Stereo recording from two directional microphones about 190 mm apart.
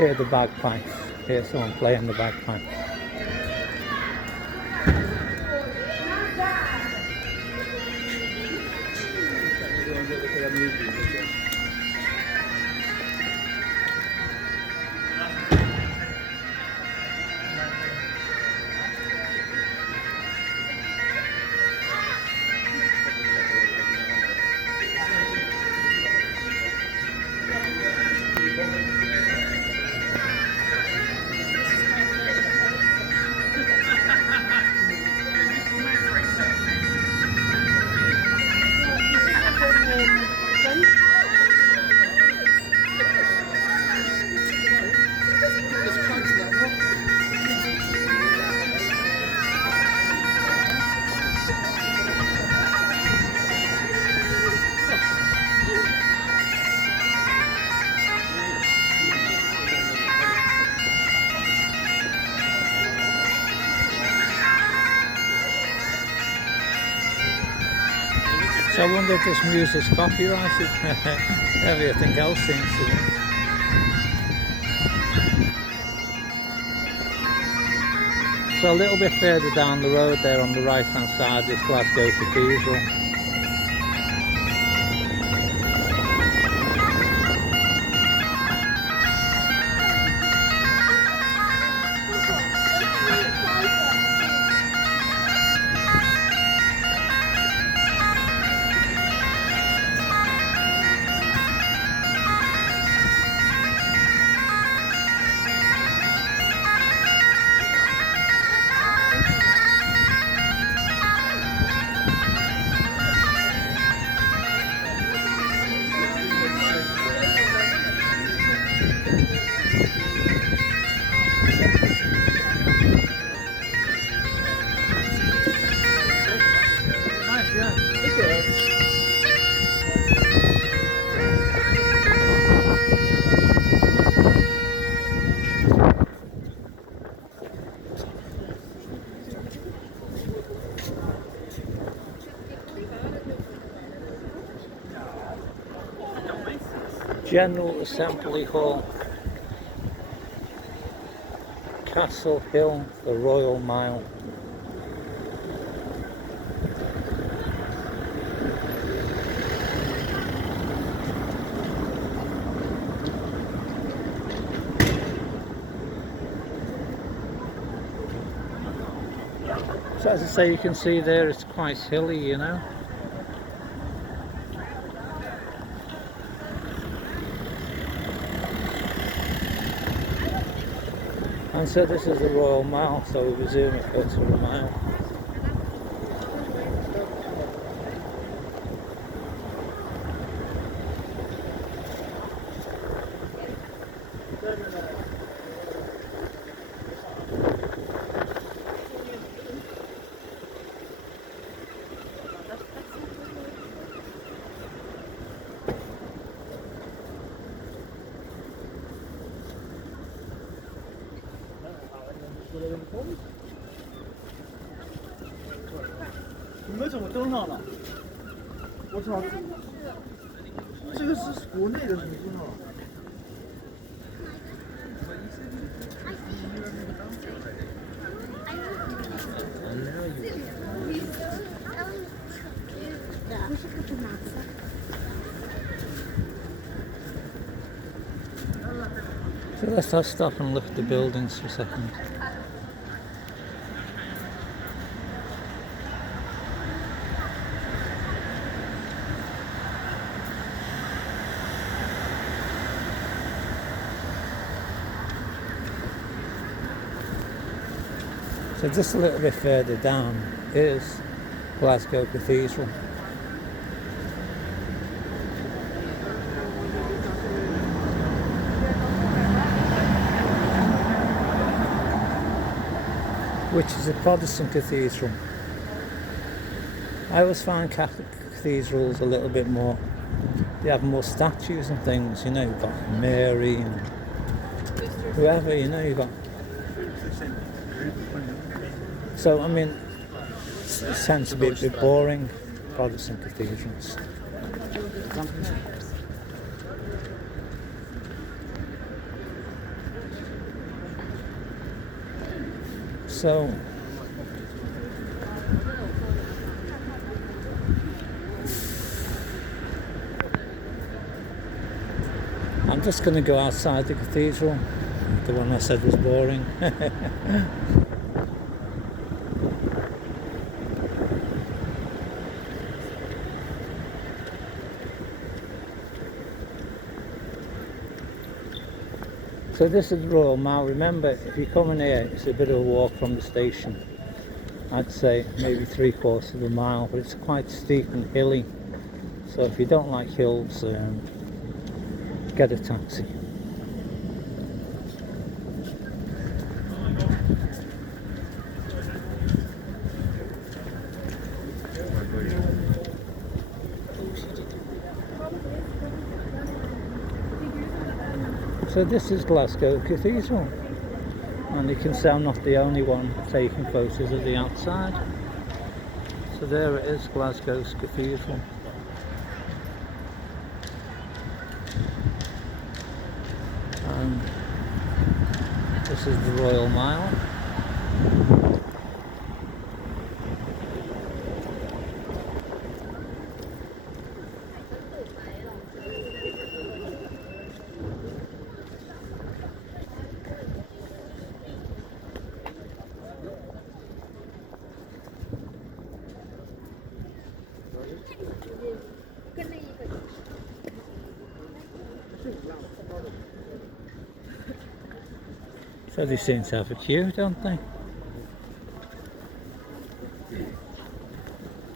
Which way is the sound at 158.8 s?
60° left (ahead or behind).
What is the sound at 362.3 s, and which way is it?
Speech, 20° left (ahead or behind).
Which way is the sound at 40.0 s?
40° left (ahead or behind).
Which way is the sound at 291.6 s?
20° left (ahead or behind).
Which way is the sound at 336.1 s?
25° left (ahead or behind).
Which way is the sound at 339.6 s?
25° left (ahead or behind).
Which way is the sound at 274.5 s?
15° left (ahead or behind).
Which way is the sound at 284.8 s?
20° left (ahead or behind).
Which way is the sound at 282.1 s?
60° left (ahead or behind).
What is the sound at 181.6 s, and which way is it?
Speech, 25° left (ahead or behind).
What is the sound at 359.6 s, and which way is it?
Speech, 20° left (ahead or behind).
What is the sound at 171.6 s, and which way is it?
Speech, 75° left (ahead or behind).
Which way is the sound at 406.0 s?
90° left.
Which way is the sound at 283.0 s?
20° left (ahead or behind).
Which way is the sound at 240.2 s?
25° left (ahead or behind).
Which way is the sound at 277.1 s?
15° left (ahead or behind).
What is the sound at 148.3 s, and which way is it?
Speech, 30° left (ahead or behind).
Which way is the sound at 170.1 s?
85° left.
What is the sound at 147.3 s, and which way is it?
Speech, 10° left (ahead or behind).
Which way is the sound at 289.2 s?
20° left (ahead or behind).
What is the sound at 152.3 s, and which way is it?
Speech, 20° left (ahead or behind).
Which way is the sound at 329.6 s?
25° left (ahead or behind).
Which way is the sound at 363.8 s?
90° left.